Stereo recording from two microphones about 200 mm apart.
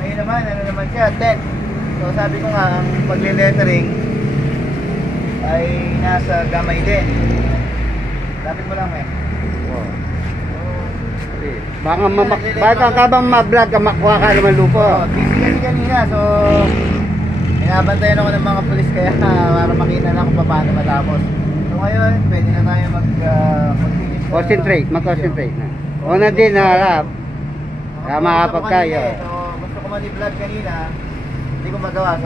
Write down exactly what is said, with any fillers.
Ngayon naman, ano naman siya, ten. So sabi ko nga, ang pagle-lettering ay nasa gamay din. Lapit mo lang eh. Wow. Baka mamak... Baka kabang ma-vlog ka, makuha ka naman lupo. Oo, busy kasi kanina, so... Inabantayan ako ng mga pulis kaya para makita na kung paano matapos. So ngayon, pwede na tayo mag... Uh, concentrate, mag-concentrate na. O na din na harap. Kaya makapag tayo. So gusto ko man i-vlog kanina, hindi ko magawa.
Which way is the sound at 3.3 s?
15° left (ahead or behind).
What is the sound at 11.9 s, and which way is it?
A man's voice, 10° right (ahead or behind).